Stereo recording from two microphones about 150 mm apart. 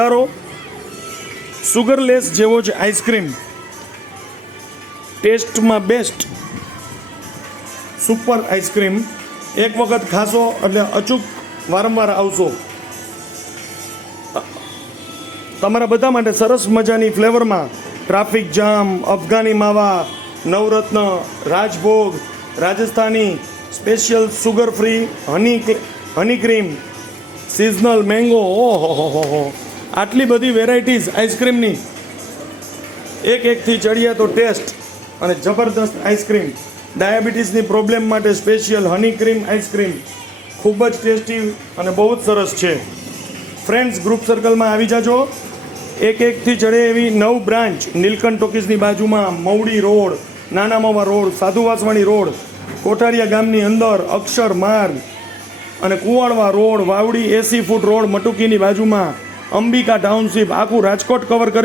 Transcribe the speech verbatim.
Sugarless જેવો જ ice cream, ટેસ્ટમાં બેસ્ટ સુપર આઈસ્ક્રીમ. એક વખત ખાશો એટલે અચૂક વારંવાર આવશો. તમારા બધા માટે સરસ મજાની ફ્લેવરમાં ટ્રાફિક જામ, અફઘાની માવા, નવરત્ન, રાજભોગ, રાજસ્થાની સ્પેશિયલ સુગર ફ્રી હની હની ક્રીમ, સિઝનલ મેંગો. ઓહો હો હો, આટલી બધી વેરાયટીઝ આઈસ્ક્રીમની. એક એકથી ચડિયા તો ટેસ્ટ અને જબરદસ્ત આઈસ્ક્રીમ. ડાયાબિટીસની પ્રોબ્લેમ માટે સ્પેશિયલ હની ક્રીમ આઈસ્ક્રીમ ખૂબ જ ટેસ્ટી અને બહુ જ સરસ છે. ફ્રેન્ડ્સ, ગ્રુપ સર્કલમાં આવી જાજો. એક એકથી ચડે એવી નવ બ્રાન્ચ નીલકંઠ ટોકીઝની બાજુમાં, મવડી રોડ, નાના માવા રોડ, સાધુ વાસવાણી રોડ, કોઠારિયા ગામની અંદર અક્ષર માર્ગ અને કુવાડવા રોડ, વાવડી એસી ફૂટ રોડ, મટુકીની બાજુમાં, અંબિકા ટાઉનશીપ, આખું રાજકોટ કવર કરી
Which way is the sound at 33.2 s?
15° right (ahead or behind).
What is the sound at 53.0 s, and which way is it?
A man's voice, 15° right (ahead or behind).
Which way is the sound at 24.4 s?
25° right (ahead or behind).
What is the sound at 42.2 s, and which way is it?
A man's voice, 15° right (ahead or behind).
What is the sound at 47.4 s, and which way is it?
A man's voice, 10° left (ahead or behind).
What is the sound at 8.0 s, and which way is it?
A man's voice, 20° right (ahead or behind).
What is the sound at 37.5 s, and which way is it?
A man's voice, 25° right (ahead or behind).